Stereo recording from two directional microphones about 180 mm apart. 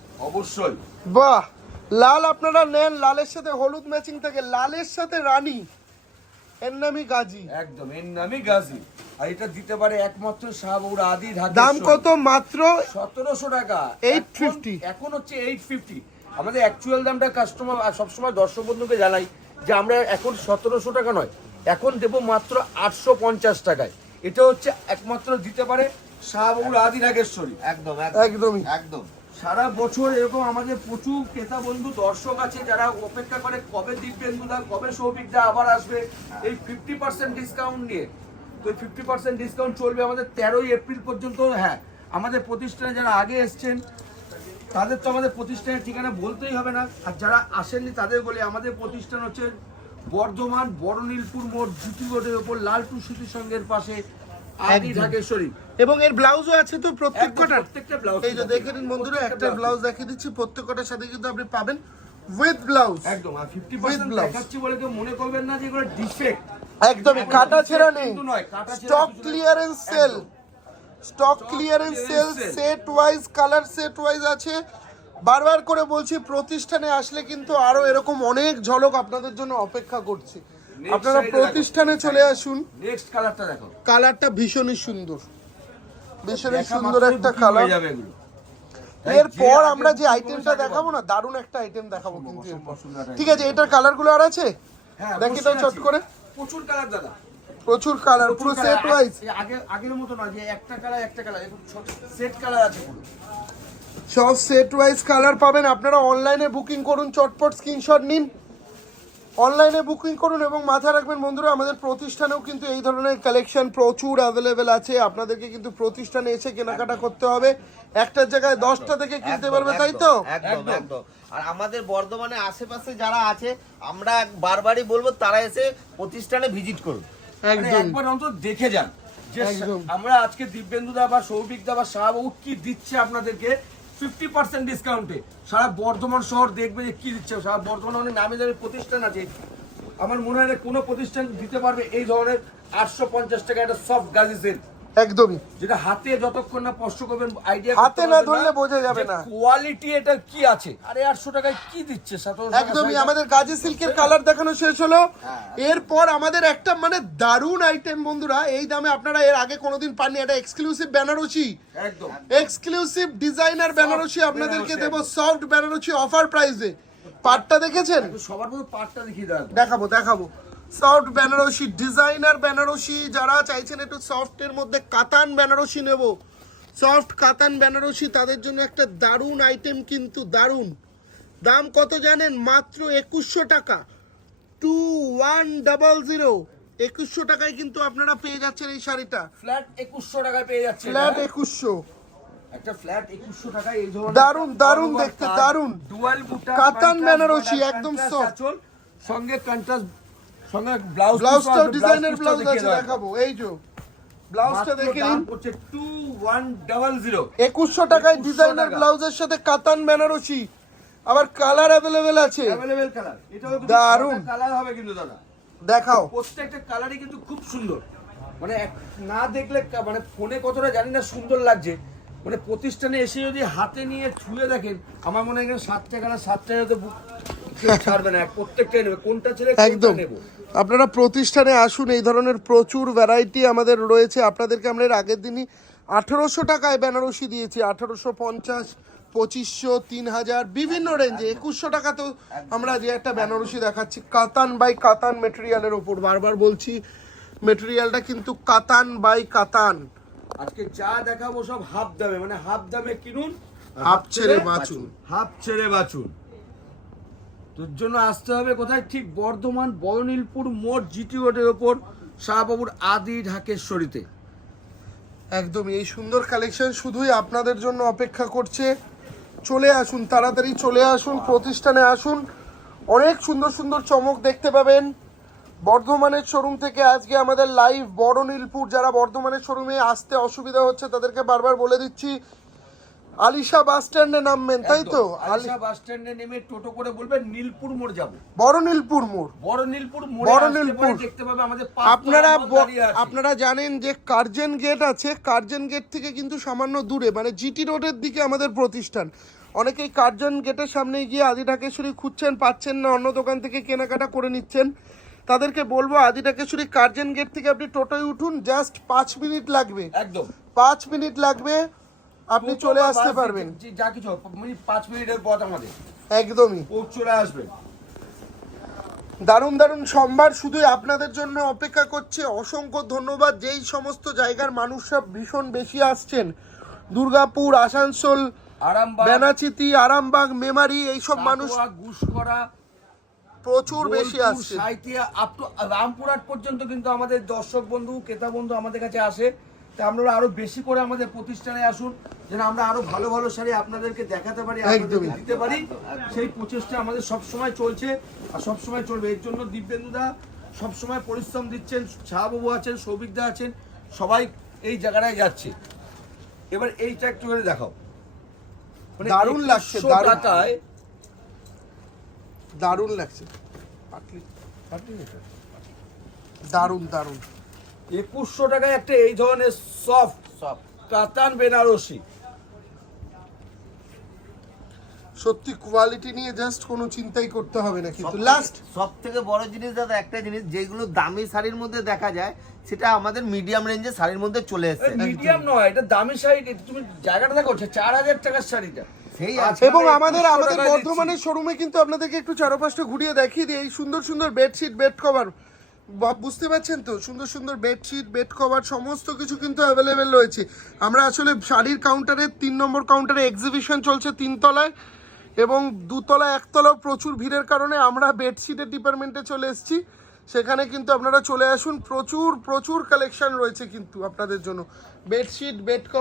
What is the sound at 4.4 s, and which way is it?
A woman's voice, 20° left (ahead or behind).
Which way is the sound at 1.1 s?
Centre (ahead or behind).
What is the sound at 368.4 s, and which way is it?
A man's voice, 35° left (ahead or behind).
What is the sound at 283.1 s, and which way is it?
Speech, 10° left (ahead or behind).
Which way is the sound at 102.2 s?
5° left (ahead or behind).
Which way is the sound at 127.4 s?
40° left (ahead or behind).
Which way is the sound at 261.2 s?
5° left (ahead or behind).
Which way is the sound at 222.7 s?
5° left (ahead or behind).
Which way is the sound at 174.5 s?
35° left (ahead or behind).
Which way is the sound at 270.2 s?
20° left (ahead or behind).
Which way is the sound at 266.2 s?
Centre (ahead or behind).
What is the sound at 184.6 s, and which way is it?
Speech, 45° left (ahead or behind).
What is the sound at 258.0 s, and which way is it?
A man's voice, 60° left (ahead or behind).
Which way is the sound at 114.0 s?
20° left (ahead or behind).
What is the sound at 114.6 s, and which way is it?
Speech, 10° left (ahead or behind).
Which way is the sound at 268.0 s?
5° left (ahead or behind).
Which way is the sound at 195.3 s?
20° left (ahead or behind).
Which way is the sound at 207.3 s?
10° left (ahead or behind).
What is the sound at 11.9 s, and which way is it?
A man's voice, 15° left (ahead or behind).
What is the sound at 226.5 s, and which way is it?
Speech, 50° left (ahead or behind).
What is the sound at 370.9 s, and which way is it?
A man's voice, 40° left (ahead or behind).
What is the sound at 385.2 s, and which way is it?
A man's voice, 60° left (ahead or behind).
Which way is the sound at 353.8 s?
5° left (ahead or behind).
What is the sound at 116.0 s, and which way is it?
Speech, 10° left (ahead or behind).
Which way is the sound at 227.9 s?
60° left (ahead or behind).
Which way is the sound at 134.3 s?
40° left (ahead or behind).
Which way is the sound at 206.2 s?
50° left (ahead or behind).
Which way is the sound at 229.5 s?
20° left (ahead or behind).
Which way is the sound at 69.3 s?
5° left (ahead or behind).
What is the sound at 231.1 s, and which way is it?
A man's voice, 20° left (ahead or behind).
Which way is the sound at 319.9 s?
15° left (ahead or behind).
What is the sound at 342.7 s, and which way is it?
Speech, 20° left (ahead or behind).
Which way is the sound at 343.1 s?
5° left (ahead or behind).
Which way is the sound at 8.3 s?
5° left (ahead or behind).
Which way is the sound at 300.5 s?
10° left (ahead or behind).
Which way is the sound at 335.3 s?
40° left (ahead or behind).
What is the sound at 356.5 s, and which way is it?
A man's voice, 40° left (ahead or behind).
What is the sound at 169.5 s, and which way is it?
A man's voice, 5° left (ahead or behind).